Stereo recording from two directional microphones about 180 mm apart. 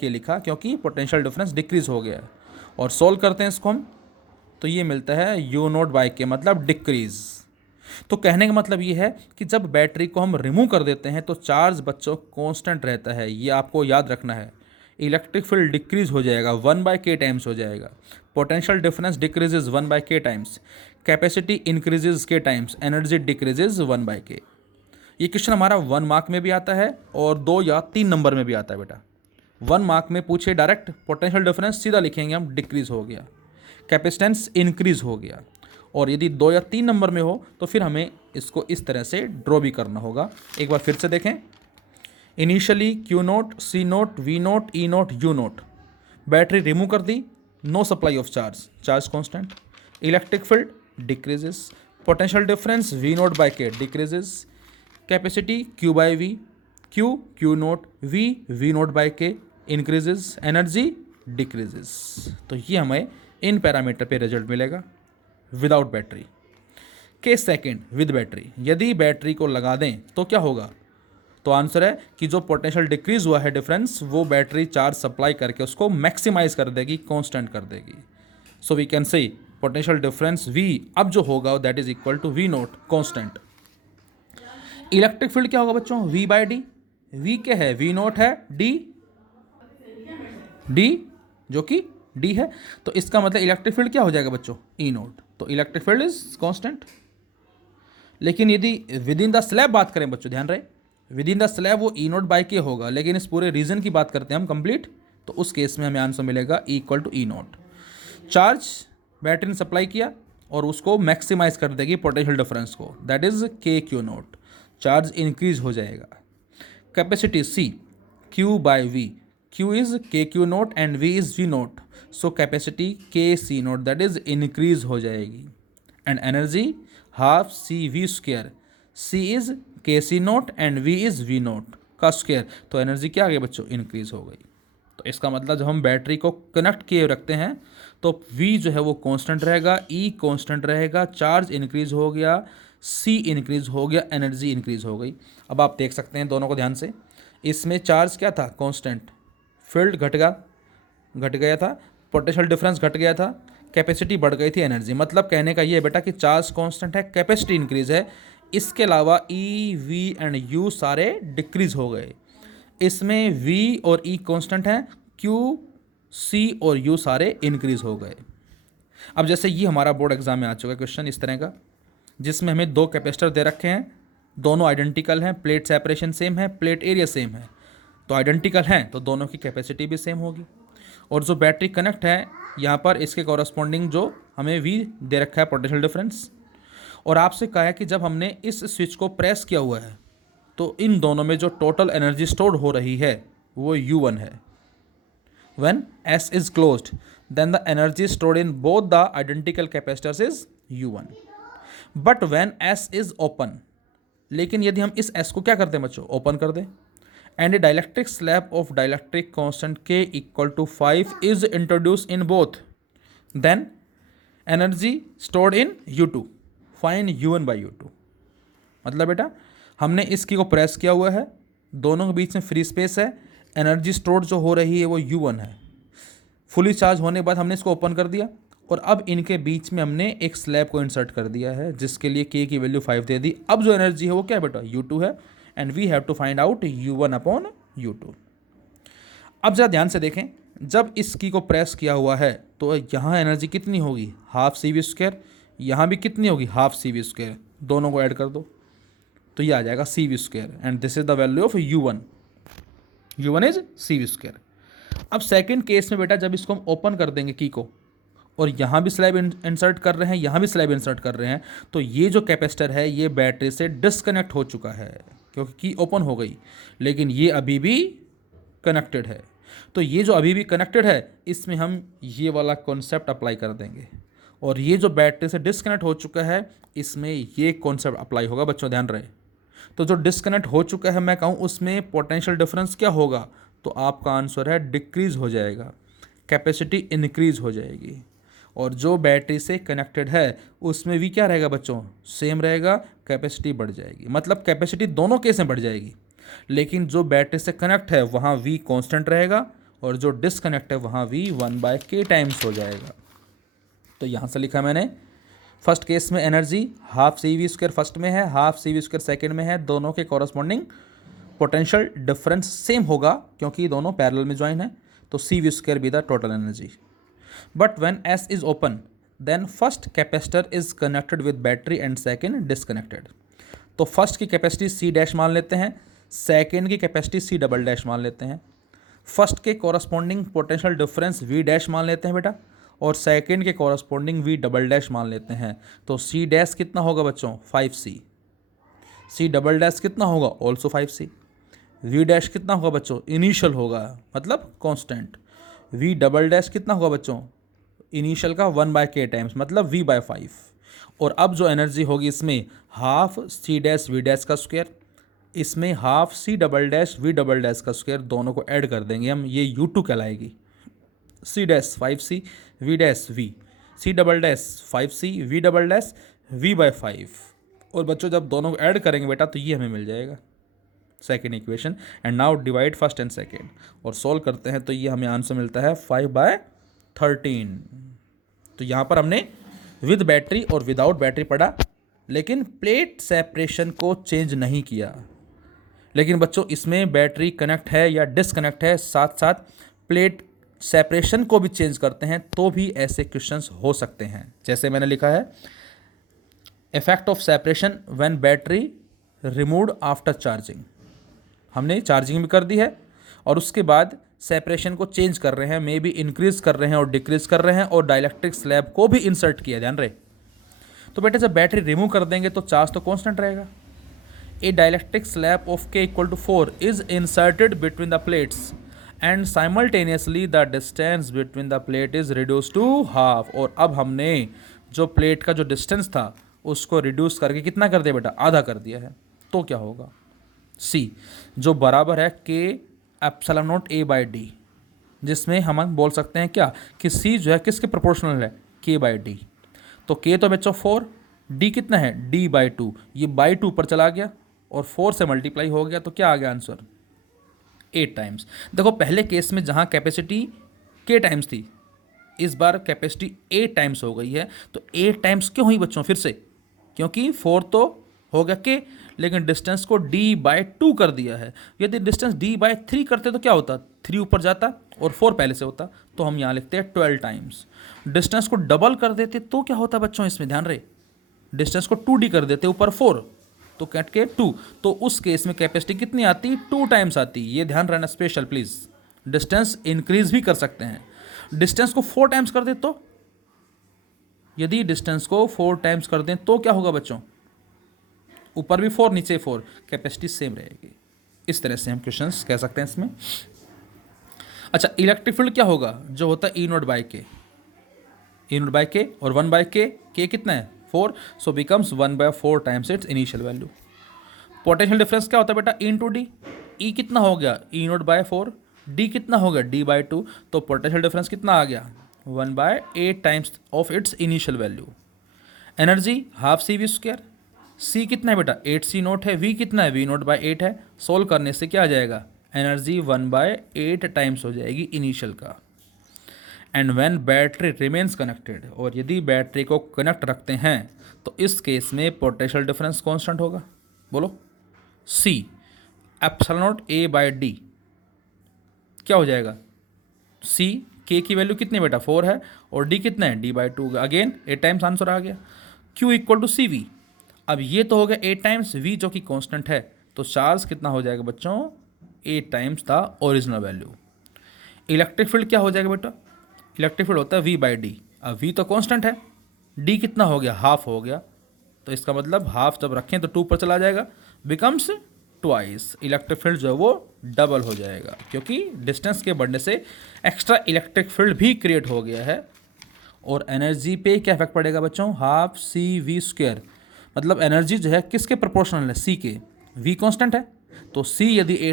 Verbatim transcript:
के लिखा क्योंकि पोटेंशियल डिफरेंस डिक्रीज हो गया है। और सोल्व करते हैं इसको हम, तो ये मिलता है यू नॉट बाई के मतलब डिक्रीज। तो कहने का मतलब ये है कि जब बैटरी को हम रिमूव कर देते हैं तो चार्ज बच्चों कांस्टेंट रहता है, ये आपको याद रखना है। इलेक्ट्रिक फील्ड डिक्रीज हो जाएगा, वन बाई के टाइम्स हो जाएगा। Potential difference decreases one by के टाइम्स, कैपेसिटी इंक्रीजेज के times, energy decreases one by के। ये क्वेश्चन हमारा वन मार्क में भी आता है और दो या तीन नंबर में भी आता है बेटा। वन मार्क में पूछे डायरेक्ट पोटेंशियल डिफरेंस सीधा लिखेंगे हम डिक्रीज हो गया, कैपेसिटेंस इंक्रीज हो गया। और यदि दो या तीन नंबर में हो तो फिर हमें इसको इस तरह से ड्रॉ भी करना होगा। एक बार फिर से देखें, initially Q note, C note, we note, E note, you note, battery remove कर दी, no supply of charge, charge constant, electric field decreases, potential difference we note by के decreases, capacity Q by we, Q Q note, we we note by के increases, energy decreases. तो ये हमें इन parameter पे result मिलेगा without battery. Case second with battery, यदि battery को लगा दें तो क्या होगा? तो आंसर है कि जो पोटेंशियल डिक्रीज हुआ है डिफरेंस, वो बैटरी चार्ज सप्लाई करके उसको मैक्सिमाइज कर देगी, कांस्टेंट कर देगी। So we can say potential difference V अब जो होगा that is equal to we note constant. Electric field क्या होगा बच्चों? V by D. V क्या है? V नोट है, D D जो कि D है, तो इसका मतलब इलेक्ट्रिक फील्ड क्या हो जाएगा बच्चों? E note. तो इलेक्ट्रिक फील्ड इज कांस्टेंट। लेकिन यदि विद इन द स्लैब बात करें बच्चों, ध्यान रहे विद इन द स्लैब वो ई नोट बाई के होगा, लेकिन इस पूरे रीजन की बात करते हैं हम कंप्लीट, तो उस केस में हमें आंसर मिलेगा E equal to E note. Charge battery ने सप्लाई किया और उसको मैक्सिमाइज कर देगी पोटेंशियल डिफरेंस को, दैट इज के क्यू नोट, चार्ज इंक्रीज हो जाएगा। Capacity C Q by we, Q is के Q note and we is we note, so capacity के सी नोट दैट इज इंक्रीज हो जाएगी। And energy half C we square, C is के सी note and we is we note का square, तो energy क्या आ गई बच्चों? इंक्रीज हो गई। तो इसका मतलब जब हम बैटरी को कनेक्ट किए रखते हैं तो V जो है वो कांस्टेंट रहेगा, E कांस्टेंट रहेगा, चार्ज इंक्रीज हो गया, C इंक्रीज हो गया, एनर्जी इंक्रीज हो गई। अब आप देख सकते हैं दोनों को ध्यान से, इसमें चार्ज क्या था? कांस्टेंट, फील्ड घट गया घट गया था, पोटेंशियल डिफरेंस घट गया था, कैपेसिटी बढ़ गई थी, एनर्जी। मतलब कहने का ये है बेटा कि चार्ज कांस्टेंट है, कैपेसिटी इंक्रीज है, इसके अलावा E, V एंड U सारे डिक्रीज हो गए। इसमें V और E कांस्टेंट हैं, Q, C और U सारे इंक्रीज हो गए। अब जैसे ये हमारा बोर्ड एग्जाम में आ चुका है क्वेश्चन इस तरह का, जिसमें हमें दो कैपेसिटर दे रखे हैं, दोनों आइडेंटिकल हैं, प्लेट सेपरेशन सेम है, प्लेट एरिया सेम है, तो आइडेंटिकल हैं तो दोनों की कैपेसिटी भी सेम होगी। और जो बैटरी कनेक्ट है यहाँ पर इसके कॉरस्पॉन्डिंग जो हमें वी दे रखा है पोटेंशियल डिफरेंस, और आपसे कहा है कि जब हमने इस स्विच को प्रेस किया हुआ है तो इन दोनों में जो टोटल एनर्जी स्टोर्ड हो रही है वो यू वन है। When S is closed then the energy stored in both the identical capacitors is you one, but when S is open, लेकिन यदि हम इस एस को क्या करते हैं बच्चों, ओपन कर दें, and A dielectric slab of dielectric constant के equal to five is introduce in both, then energy stored in you to, find you one by you to. मतलब बेटा हमने इसकी को प्रेस किया हुआ है, दोनों के बीच में फ्री स्पेस है, एनर्जी स्टोर्ड जो हो रही है वो यू वन है। फुली चार्ज होने के बाद हमने इसको ओपन कर दिया और अब इनके बीच में हमने एक स्लैब को इंसर्ट कर दिया है जिसके लिए के की वैल्यू फाइव दे दी। अब जो एनर्जी है वो क्या है बेटा, यू टू है, and we have to find out you one upon you to. अब जरा ध्यान से देखें, जब इस की को प्रेस किया हुआ है तो यहाँ एनर्जी कितनी होगी, हाफ सी वी स्क्वायर, यहाँ भी कितनी होगी, हाफ सी वी स्क्वायर, दोनों को ऐड कर दो तो ये आ जाएगा सी we square, and this is the value of you one, you one is C we square. अब सेकंड केस में बेटा जब इसको हम ओपन कर देंगे की को, और यहाँ भी स्लैब इंसर्ट कर रहे हैं, यहाँ भी स्लैब इंसर्ट कर रहे हैं, तो ये जो कैपेसिटर है ये बैटरी से डिस्कनेक्ट हो चुका है क्योंकि की ओपन हो गई, लेकिन ये अभी भी कनेक्टेड है। तो ये जो अभी भी कनेक्टेड है इसमें हम ये वाला कॉन्सेप्ट अप्लाई कर देंगे, और ये जो बैटरी से डिस्कनेक्ट हो चुका है इसमें ये कॉन्सेप्ट अप्लाई होगा। बच्चों ध्यान रहे, तो जो डिस्कनेक्ट हो चुका है मैं कहूँ उसमें पोटेंशियल डिफरेंस क्या होगा, तो आपका आंसर है डिक्रीज हो जाएगा, कैपेसिटी इंक्रीज हो जाएगी। और जो बैटरी से कनेक्टेड है उसमें भी क्या रहेगा बच्चों, सेम रहेगा, कैपेसिटी बढ़ जाएगी। मतलब कैपेसिटी दोनों केस में बढ़ जाएगी, लेकिन जो बैटरी से कनेक्ट है वहाँ वी कांस्टेंट रहेगा और जो डिस्कनेक्ट है वहाँ वी वन बाय के टाइम्स हो जाएगा। तो यहाँ से लिखा मैंने, फर्स्ट केस में energy half C we square first में है, half C we square second में है, दोनों के कॉरस्पॉन्डिंग पोटेंशियल डिफरेंस सेम होगा क्योंकि दोनों पैरेलल में ज्वाइन है, तो सी we square be the total energy. But when S is open then first capacitor is connected with battery and second disconnected. तो फर्स्ट की कैपेसिटी सी डैश मान लेते हैं, सेकेंड की कैपेसिटी सी डबल डैश मान लेते हैं, फर्स्ट के corresponding potential difference we dash मान लेते हैं बेटा, और सेकेंड के कॉरस्पॉन्डिंग वी डबल डैश मान लेते हैं. तो सी डैश कितना होगा बच्चों, five C, C double dash कितना होगा, also five C, we dash कितना होगा बच्चों, इनिशियल होगा मतलब कांस्टेंट, वी डबल डैश कितना होगा बच्चों, इनिशियल का वन बाय के टाइम्स मतलब वी बाय फाइव. और अब जो एनर्जी होगी इसमें half C dash we dash का स्क्वायर, इसमें half C double dash we double dash का स्क्वायर, दोनों को ऐड कर देंगे हम, ये यू टू कहलाएगी. C dash five C we dash we, C double dash five C we double dash we by five. और बच्चों जब दोनों को ऐड करेंगे बेटा तो ये हमें मिल जाएगा second equation. And now divide first and second और सॉल्व करते हैं तो ये हमें आंसर मिलता है फाइव बाय थर्टीन. तो यहाँ पर हमने विद बैटरी और विदाउट बैटरी पढ़ा, लेकिन प्लेट सेपरेशन को चेंज नहीं किया. लेकिन बच्चों इसमें बैटरी कनेक्ट है या डिसकनेक्ट है, साथ साथ प्लेट सेपरेशन को भी चेंज करते हैं, तो भी ऐसे क्वेश्चंस हो सकते हैं. जैसे मैंने लिखा है, effect of separation when battery removed after charging. हमने चार्जिंग भी कर दी है और उसके बाद सेपरेशन को चेंज कर रहे हैं, मे बी इंक्रीज कर रहे हैं और डिक्रीज कर रहे हैं, और डाइलेक्ट्रिक स्लैब को भी इंसर्ट किया, ध्यान रहे. तो बेटे जब बैटरी रिमूव कर देंगे तो चार्ज तो कांस्टेंट रहेगा. ए डाइलेक्ट्रिक स्लैब ऑफ के equal to four is inserted between the plates and simultaneously the distance between the plate is reduce to half. और अब हमने जो प्लेट का जो डिस्टेंस था उसको रिड्यूस करके कितना कर दिया बेटा, आधा कर दिया है. तो क्या होगा, सी जो बराबर है के epsilon not a by D, जिसमें हम बोल सकते हैं क्या कि सी जो है किसके प्रोपोर्शनल है, के बाई डी. तो के तो बच्चों फोर, डी कितना है, डी बाई टू, ये बाई टू पर चला गया और फोर से मल्टीप्लाई हो गया, तो क्या आ गया आंसर, एट टाइम्स. देखो पहले केस में जहाँ कैपेसिटी के टाइम्स थी, इस बार कैपेसिटी एट टाइम्स हो गई है. तो एट टाइम्स क्यों हुई बच्चों, फिर से क्योंकि फोर तो हो गया के, लेकिन डिस्टेंस को डी बाय टू कर दिया है. यदि डिस्टेंस डी बाय थ्री करते तो क्या होता, थ्री ऊपर जाता और फोर पहले से होता, तो हम यहाँ लिखते हैं ट्वेल्व टाइम्स. डिस्टेंस को डबल कर देते तो क्या होता बच्चों, इसमें ध्यान रहे, डिस्टेंस को टू डी कर देते ऊपर फोर, तो कट के टू, तो उस केस में कैपेसिटी कितनी आती, टू टाइम्स आती. ये ध्यान रहना स्पेशल प्लीज. डिस्टेंस इंक्रीज भी कर सकते हैं. डिस्टेंस को फोर टाइम्स कर दे तो, यदि डिस्टेंस को फोर टाइम्स कर दें तो क्या होगा बच्चों, ऊपर भी फोर नीचे फोर, कैपेसिटी सेम रहेगी. इस तरह से हम क्वेश्चंस कह सकते हैं इसमें. अच्छा, इलेक्ट्रिक फील्ड क्या होगा, जो होता है ई नोट बाय के, ई नोट बाय के और वन बाय के, के कितना है four, so becomes one by four times it's initial value. Potential difference क्या होता है बेटा, ई इंटू डी, ई कितना हो गया, ई नोट बाय फोर, डी कितना हो गया, डी बाय टू, तो पोटेंशियल डिफरेंस कितना आ गया, one by eight times of its initial value. Energy half C we square, सी कितना है बेटा, एट सी नोट है, वी कितना है, वी नोट बाय एट है. सोल्व करने से क्या आ जाएगा, energy one by eight times हो जाएगी इनिशियल का. And when battery remains connected, और यदि बैटरी को कनेक्ट रखते हैं तो इस केस में पोटेंशियल डिफरेंस कांस्टेंट होगा. बोलो, सी epsilon not a bye D क्या हो जाएगा, सी के की वैल्यू कितनी बेटा, फोर है, और डी कितना है, D by two. Again eight times answer आ गया. Q equal to C we, अब ये तो हो गया एट टाइम्स, वी जो कि कांस्टेंट है, तो चार्ज कितना हो जाएगा बच्चों, एट टाइम्स था ओरिजिनल वैल्यू. इलेक्ट्रिक फील्ड क्या हो जाएगा बेटा, इलेक्ट्रिक फील्ड होता है वी बाई डी. अब वी तो कांस्टेंट है, डी कितना हो गया, हाफ हो गया, तो इसका मतलब हाफ जब रखें तो टू पर चला जाएगा, बिकम्स ट्वाइस. इलेक्ट्रिक फील्ड जो है वो डबल हो जाएगा, क्योंकि डिस्टेंस के बढ़ने से एक्स्ट्रा इलेक्ट्रिक फील्ड भी क्रिएट हो गया है. और एनर्जी पे क्या इफेक्ट पड़ेगा बच्चों, हाफ सी वी स्क्वायर, मतलब एनर्जी जो है किसके प्रोपोर्शनल है, सी के, वी कांस्टेंट है, तो सी यदि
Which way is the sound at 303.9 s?
30° right (ahead or behind).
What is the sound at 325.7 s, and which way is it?
Speech, 30° right (ahead or behind).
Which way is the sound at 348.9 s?
30° right (ahead or behind).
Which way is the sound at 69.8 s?
35° right (ahead or behind).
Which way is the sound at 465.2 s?
30° right (ahead or behind).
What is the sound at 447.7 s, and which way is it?
Speech, 35° right (ahead or behind).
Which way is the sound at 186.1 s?
35° right (ahead or behind).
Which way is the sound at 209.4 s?
30° right (ahead or behind).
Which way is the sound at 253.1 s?
25° right (ahead or behind).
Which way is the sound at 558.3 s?
35° right (ahead or behind).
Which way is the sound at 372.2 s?
35° right (ahead or behind).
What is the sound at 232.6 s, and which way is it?
Speech, 25° right (ahead or behind).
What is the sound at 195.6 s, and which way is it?
Speech, 35° right (ahead or behind).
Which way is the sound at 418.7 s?
35° right (ahead or behind).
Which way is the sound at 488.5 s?
30° right (ahead or behind).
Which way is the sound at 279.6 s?
25° right (ahead or behind).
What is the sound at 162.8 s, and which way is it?
Speech, 35° right (ahead or behind).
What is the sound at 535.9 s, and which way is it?
Speech, 35° right (ahead or behind).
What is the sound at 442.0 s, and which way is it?
Speech, 30° right (ahead or behind).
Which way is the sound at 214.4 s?
35° right (ahead or behind).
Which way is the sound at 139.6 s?
30° right (ahead or behind).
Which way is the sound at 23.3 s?
30° right (ahead or behind).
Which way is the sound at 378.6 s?
35° right (ahead or behind).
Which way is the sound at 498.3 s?
30° right (ahead or behind).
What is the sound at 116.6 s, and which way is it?
Speech, 30° right (ahead or behind).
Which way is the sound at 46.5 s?
30° right (ahead or behind).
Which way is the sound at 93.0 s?
25° right (ahead or behind).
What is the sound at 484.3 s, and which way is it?
Speech, 30° right (ahead or behind).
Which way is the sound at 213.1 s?
30° right (ahead or behind).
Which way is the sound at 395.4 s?
30° right (ahead or behind).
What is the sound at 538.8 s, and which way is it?
Speech, 35° right (ahead or behind).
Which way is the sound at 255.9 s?
30° right (ahead or behind).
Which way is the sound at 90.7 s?
30° right (ahead or behind).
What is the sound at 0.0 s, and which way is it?
Speech, 30° right (ahead or behind).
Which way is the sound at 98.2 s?
25° right (ahead or behind).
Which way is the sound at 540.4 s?
35° right (ahead or behind).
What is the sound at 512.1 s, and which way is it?
Speech, 35° right (ahead or behind).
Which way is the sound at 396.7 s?
25° right (ahead or behind).